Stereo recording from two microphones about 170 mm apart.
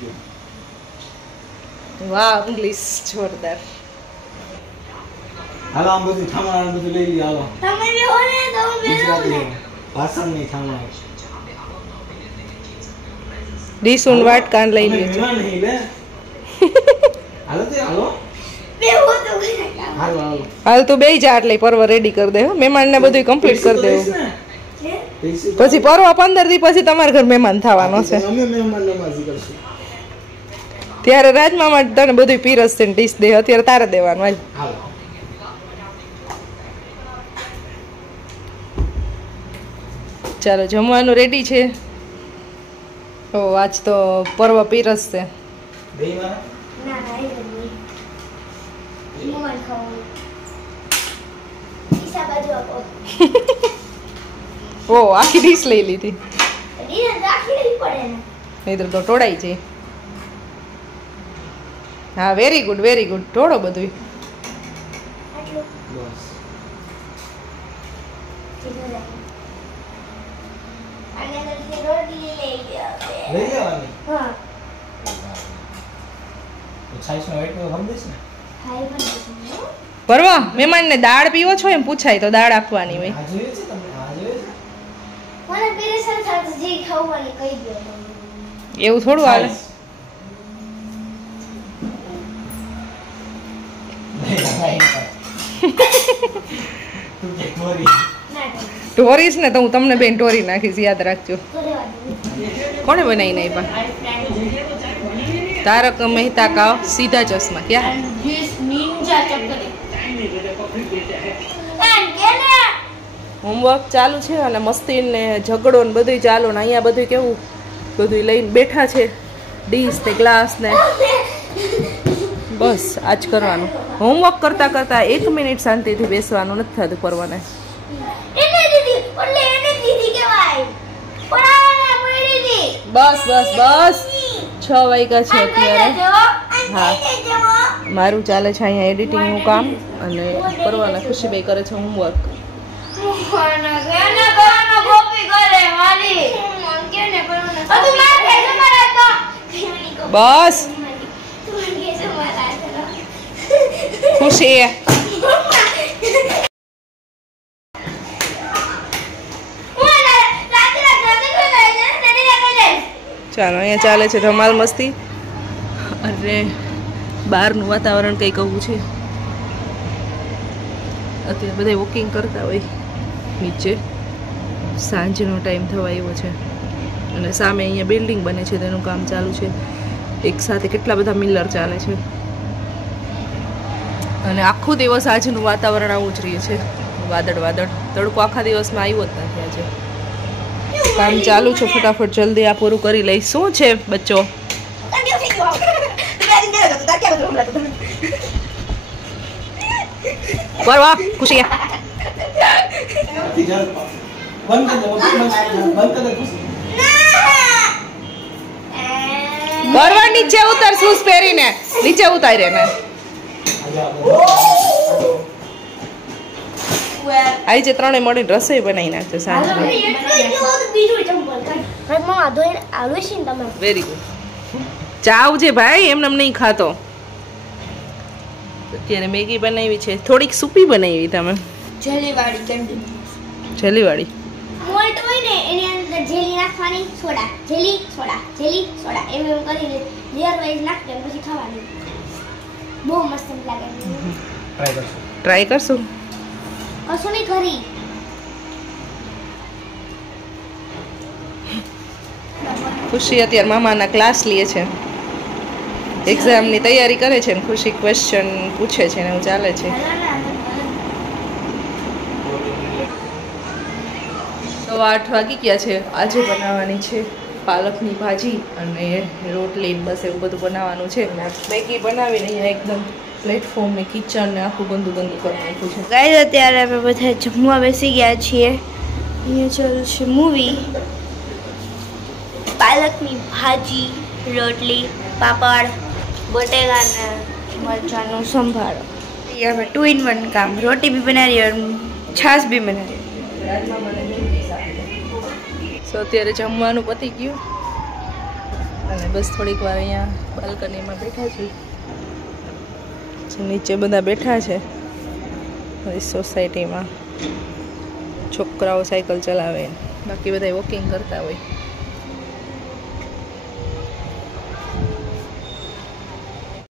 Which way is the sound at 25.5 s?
20° left (ahead or behind).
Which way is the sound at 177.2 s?
5° left (ahead or behind).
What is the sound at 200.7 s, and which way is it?
Speech, 5° left (ahead or behind).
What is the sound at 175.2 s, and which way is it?
Speech, 5° left (ahead or behind).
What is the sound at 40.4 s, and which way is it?
Speech, 5° left (ahead or behind).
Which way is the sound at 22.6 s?
10° left (ahead or behind).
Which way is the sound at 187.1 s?
10° left (ahead or behind).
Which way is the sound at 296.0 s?
Centre (ahead or behind).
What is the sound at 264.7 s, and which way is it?
Speech, centre (ahead or behind).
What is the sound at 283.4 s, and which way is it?
A woman's voice, 5° left (ahead or behind).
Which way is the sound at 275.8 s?
Centre (ahead or behind).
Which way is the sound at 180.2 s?
10° left (ahead or behind).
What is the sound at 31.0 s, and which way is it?
A man's voice, 10° left (ahead or behind).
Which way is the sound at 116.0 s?
5° left (ahead or behind).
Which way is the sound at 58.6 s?
5° left (ahead or behind).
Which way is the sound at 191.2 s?
5° left (ahead or behind).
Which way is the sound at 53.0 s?
5° left (ahead or behind).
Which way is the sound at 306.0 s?
10° left (ahead or behind).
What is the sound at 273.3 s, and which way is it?
Speech, 15° right (ahead or behind).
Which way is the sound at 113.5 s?
10° right (ahead or behind).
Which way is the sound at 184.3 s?
5° left (ahead or behind).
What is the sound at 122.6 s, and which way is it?
A woman's voice, 25° left (ahead or behind).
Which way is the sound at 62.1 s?
5° left (ahead or behind).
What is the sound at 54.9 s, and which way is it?
A woman's voice, centre (ahead or behind).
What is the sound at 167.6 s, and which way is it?
Speech, 20° left (ahead or behind).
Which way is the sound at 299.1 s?
5° right (ahead or behind).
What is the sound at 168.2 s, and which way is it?
Speech, 5° left (ahead or behind).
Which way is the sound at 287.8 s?
10° left (ahead or behind).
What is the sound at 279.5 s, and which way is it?
Speech, 45° left (ahead or behind).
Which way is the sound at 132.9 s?
30° right (ahead or behind).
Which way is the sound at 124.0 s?
10° left (ahead or behind).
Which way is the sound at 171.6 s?
10° left (ahead or behind).